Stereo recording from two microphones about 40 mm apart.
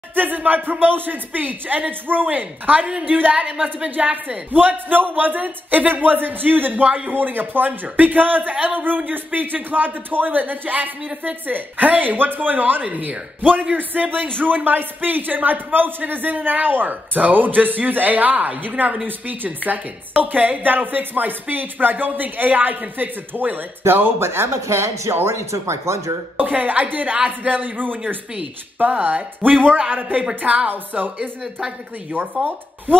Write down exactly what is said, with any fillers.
This is my promotion speech, and it's ruined. I didn't do that. It must have been Jackson. What? No, it wasn't. If it wasn't you, then why are you holding a plunger? Because Emma ruined your speech and clogged the toilet, and then she asked me to fix it. Hey, what's going on in here? One of your siblings ruined my speech, and my promotion is in an hour. So, just use A I. You can have a new speech in seconds. Okay, that'll fix my speech, but I don't think A I can fix a toilet. No, but Emma can. She already took my plunger. Okay, I did accidentally ruin your speech, but we were out of paper towels, so isn't it technically your fault? What?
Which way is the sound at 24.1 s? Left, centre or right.
Right.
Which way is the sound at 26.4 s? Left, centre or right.
Right.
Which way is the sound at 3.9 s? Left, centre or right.
Right.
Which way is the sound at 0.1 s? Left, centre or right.
Right.